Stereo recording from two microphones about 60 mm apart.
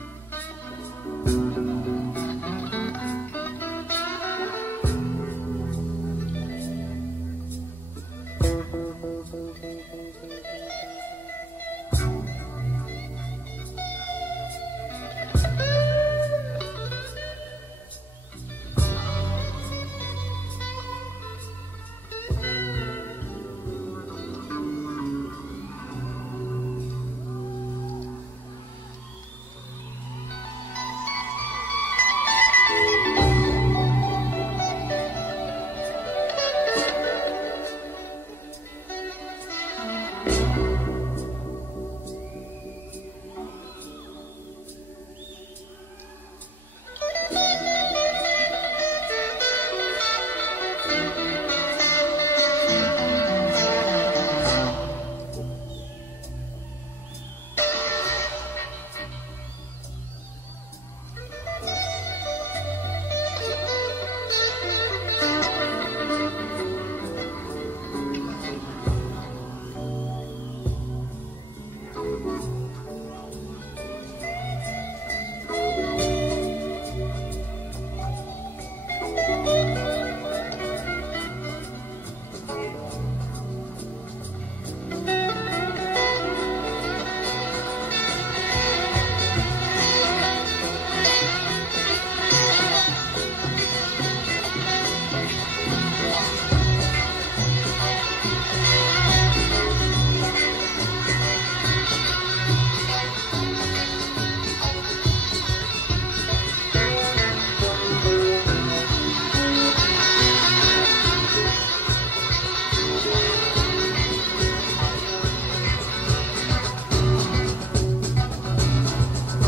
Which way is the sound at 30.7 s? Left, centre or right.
Left.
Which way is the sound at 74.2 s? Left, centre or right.
Left.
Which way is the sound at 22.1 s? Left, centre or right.
Left.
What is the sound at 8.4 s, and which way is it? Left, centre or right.
Music, left.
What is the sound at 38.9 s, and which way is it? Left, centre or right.
Music, left.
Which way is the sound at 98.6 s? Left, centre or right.
Left.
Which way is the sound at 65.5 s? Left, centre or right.
Left.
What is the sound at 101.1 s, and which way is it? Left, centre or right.
Music, left.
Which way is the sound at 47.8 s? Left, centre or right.
Left.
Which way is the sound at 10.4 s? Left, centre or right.
Left.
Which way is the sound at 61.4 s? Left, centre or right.
Left.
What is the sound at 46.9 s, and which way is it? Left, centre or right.
Music, left.